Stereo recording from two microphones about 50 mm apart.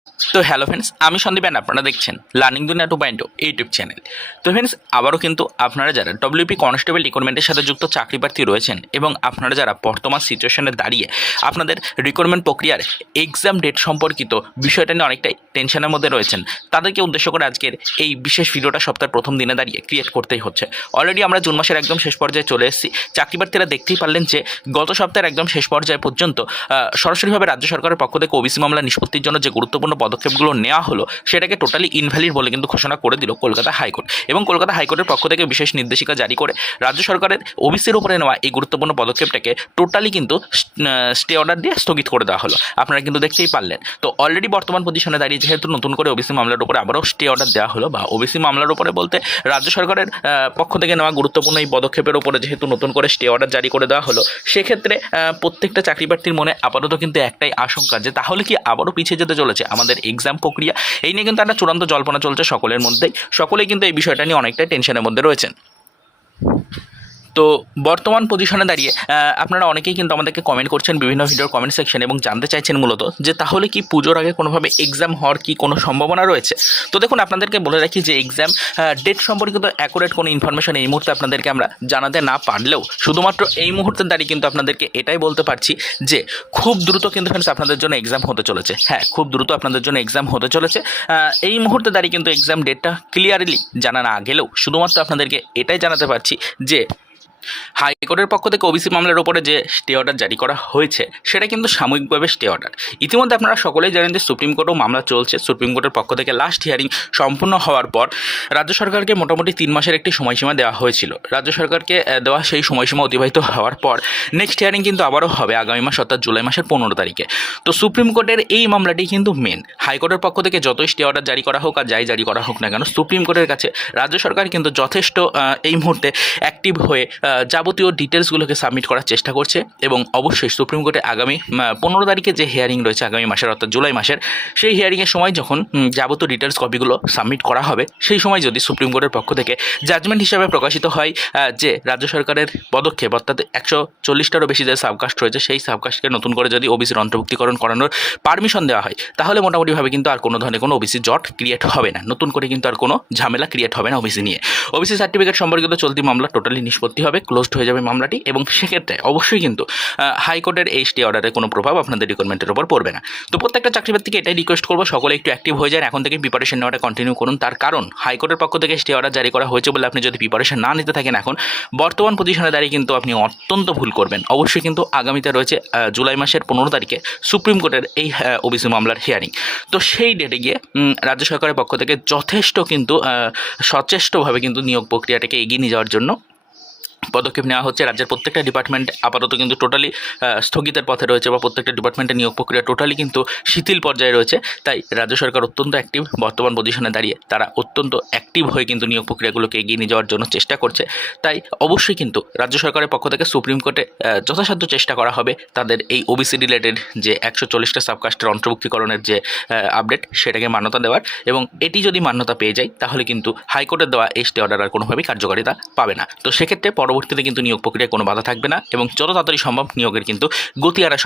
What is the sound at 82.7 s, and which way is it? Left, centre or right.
Speech, centre.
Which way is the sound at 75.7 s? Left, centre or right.
Right.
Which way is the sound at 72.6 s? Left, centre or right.
Centre.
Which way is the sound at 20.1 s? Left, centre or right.
Left.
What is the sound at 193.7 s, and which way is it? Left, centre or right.
Speech, centre.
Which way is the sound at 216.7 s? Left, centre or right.
Left.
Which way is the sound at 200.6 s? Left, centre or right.
Left.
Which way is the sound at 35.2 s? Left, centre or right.
Centre.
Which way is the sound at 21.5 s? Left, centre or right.
Left.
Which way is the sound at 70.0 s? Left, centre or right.
Left.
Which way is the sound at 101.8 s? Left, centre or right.
Left.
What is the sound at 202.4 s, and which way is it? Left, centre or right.
Speech, centre.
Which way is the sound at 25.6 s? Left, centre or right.
Centre.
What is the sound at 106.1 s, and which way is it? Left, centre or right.
Speech, centre.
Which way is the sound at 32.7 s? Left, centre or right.
Left.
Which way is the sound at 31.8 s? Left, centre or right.
Centre.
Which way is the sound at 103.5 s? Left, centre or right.
Left.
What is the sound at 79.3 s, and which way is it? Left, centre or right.
Speech, left.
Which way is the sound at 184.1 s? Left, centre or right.
Centre.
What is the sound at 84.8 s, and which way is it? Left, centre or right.
Speech, left.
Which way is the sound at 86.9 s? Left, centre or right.
Left.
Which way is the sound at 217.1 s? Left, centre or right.
Centre.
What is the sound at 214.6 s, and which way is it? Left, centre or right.
Speech, centre.